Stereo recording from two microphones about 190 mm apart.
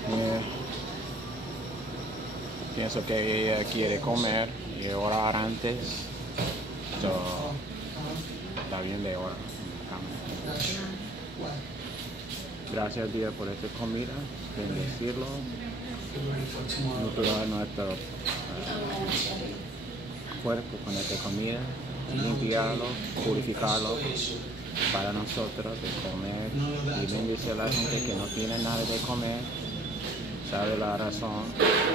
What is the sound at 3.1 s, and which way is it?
Speech, 25° right (ahead or behind).